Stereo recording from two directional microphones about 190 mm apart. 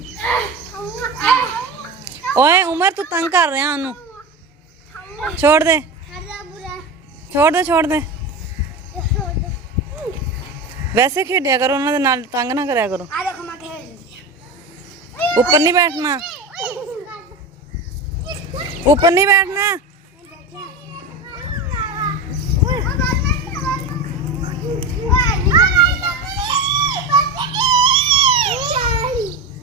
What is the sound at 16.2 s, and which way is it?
Children playing, centre (ahead or behind).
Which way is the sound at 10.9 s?
15° right (ahead or behind).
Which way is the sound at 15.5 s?
15° right (ahead or behind).